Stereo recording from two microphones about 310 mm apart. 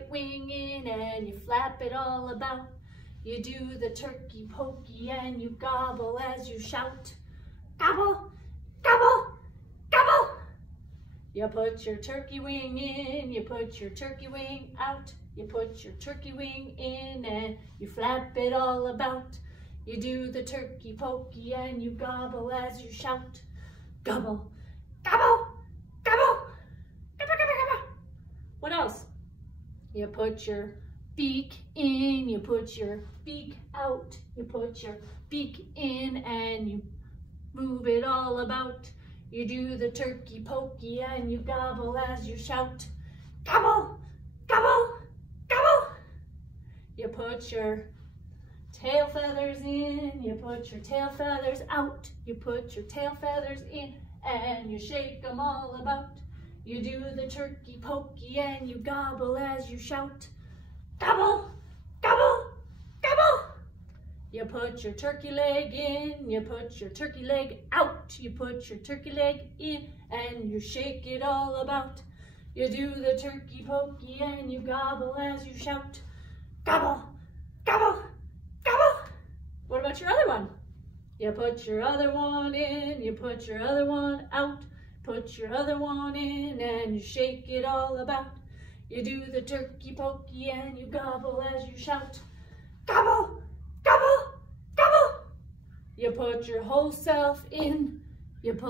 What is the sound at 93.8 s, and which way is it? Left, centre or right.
Bow-wow, centre.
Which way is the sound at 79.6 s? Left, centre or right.
Centre.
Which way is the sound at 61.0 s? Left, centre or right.
Centre.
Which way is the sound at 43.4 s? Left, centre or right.
Centre.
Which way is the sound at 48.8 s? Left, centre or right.
Centre.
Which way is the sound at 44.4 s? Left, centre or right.
Centre.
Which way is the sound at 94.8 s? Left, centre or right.
Centre.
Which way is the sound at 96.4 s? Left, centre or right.
Centre.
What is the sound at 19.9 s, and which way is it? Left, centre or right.
A woman's voice, centre.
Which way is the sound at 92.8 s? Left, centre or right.
Centre.